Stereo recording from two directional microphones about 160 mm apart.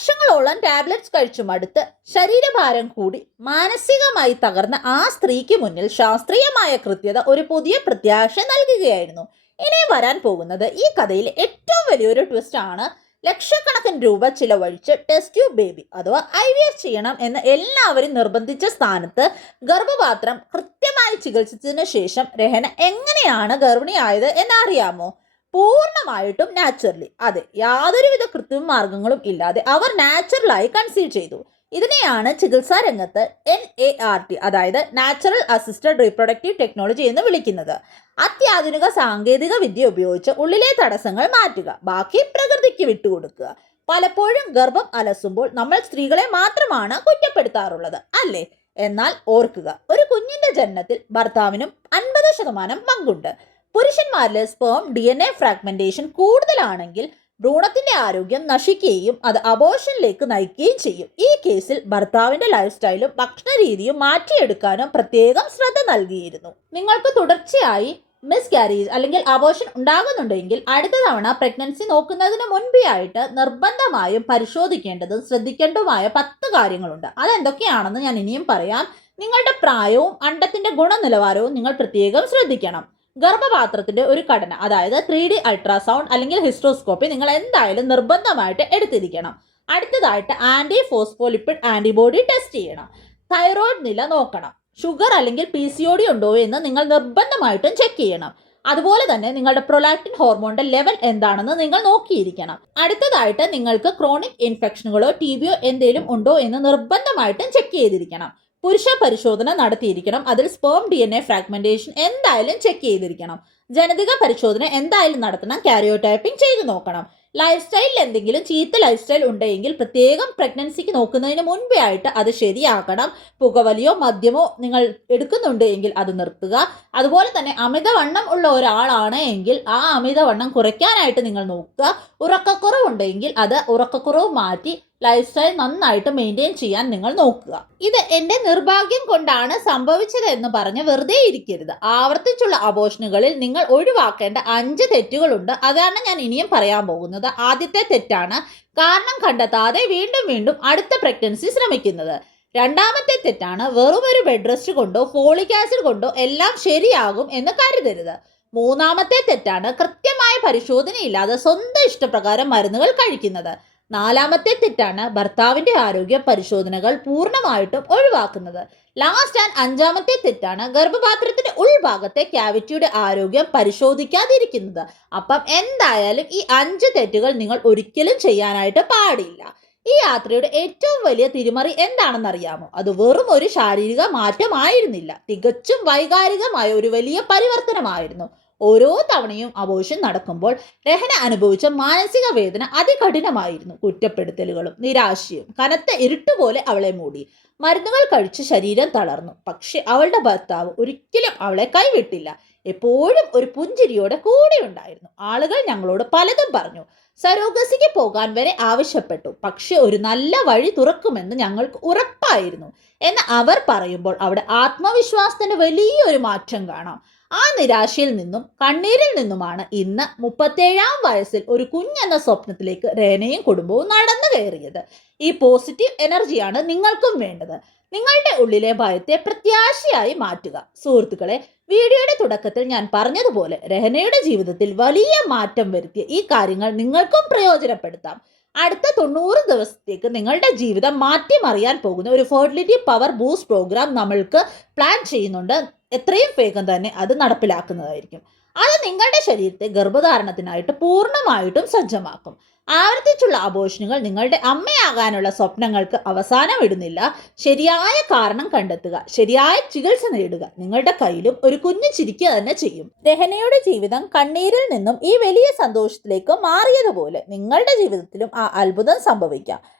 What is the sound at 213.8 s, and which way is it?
Speech, 45° left (ahead or behind).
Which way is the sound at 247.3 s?
30° left (ahead or behind).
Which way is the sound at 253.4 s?
45° left (ahead or behind).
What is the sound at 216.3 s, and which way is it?
A woman's voice, 35° left (ahead or behind).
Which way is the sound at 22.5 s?
15° left (ahead or behind).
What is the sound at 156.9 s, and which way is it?
A woman's voice, 50° left (ahead or behind).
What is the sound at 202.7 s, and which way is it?
A woman's voice, 25° left (ahead or behind).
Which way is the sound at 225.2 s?
30° left (ahead or behind).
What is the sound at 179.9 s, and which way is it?
Speech, 30° left (ahead or behind).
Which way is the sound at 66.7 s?
25° left (ahead or behind).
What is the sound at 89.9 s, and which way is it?
Speech, 30° left (ahead or behind).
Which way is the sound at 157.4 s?
30° left (ahead or behind).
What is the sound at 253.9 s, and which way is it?
A woman's voice, 35° left (ahead or behind).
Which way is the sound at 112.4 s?
30° left (ahead or behind).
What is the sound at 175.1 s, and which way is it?
Speech, 45° left (ahead or behind).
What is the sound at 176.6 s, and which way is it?
Speech, 25° left (ahead or behind).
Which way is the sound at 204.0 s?
30° left (ahead or behind).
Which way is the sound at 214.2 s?
30° left (ahead or behind).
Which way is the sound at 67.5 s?
25° left (ahead or behind).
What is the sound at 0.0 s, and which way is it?
Speech, 20° left (ahead or behind).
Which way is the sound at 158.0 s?
55° left (ahead or behind).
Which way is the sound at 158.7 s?
30° left (ahead or behind).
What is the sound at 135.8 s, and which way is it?
A child's voice, 25° left (ahead or behind).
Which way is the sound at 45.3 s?
25° left (ahead or behind).